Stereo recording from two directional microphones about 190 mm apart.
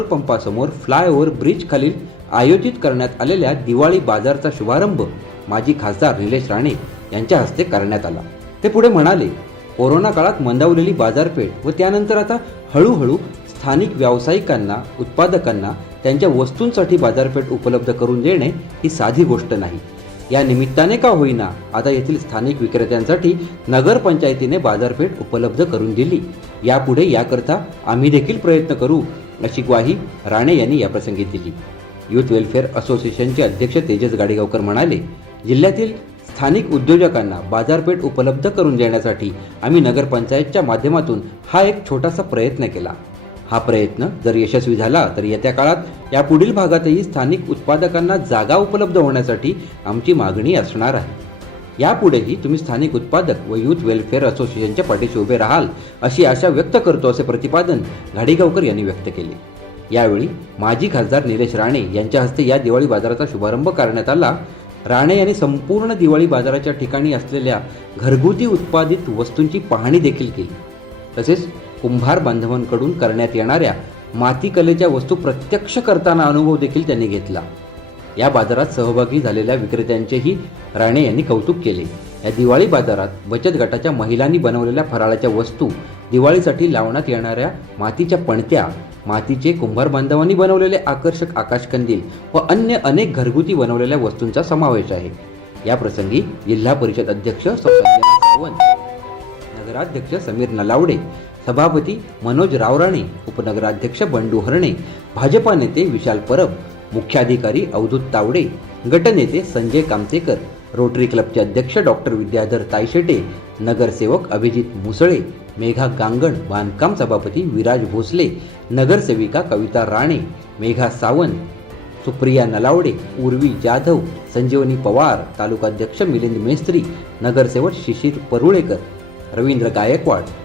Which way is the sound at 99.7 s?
25° left (ahead or behind).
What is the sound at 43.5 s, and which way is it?
A man's voice, 30° left (ahead or behind).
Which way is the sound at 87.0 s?
25° left (ahead or behind).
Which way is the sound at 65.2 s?
25° left (ahead or behind).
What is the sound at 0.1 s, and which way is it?
Speech, 30° left (ahead or behind).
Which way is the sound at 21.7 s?
25° left (ahead or behind).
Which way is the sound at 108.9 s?
25° left (ahead or behind).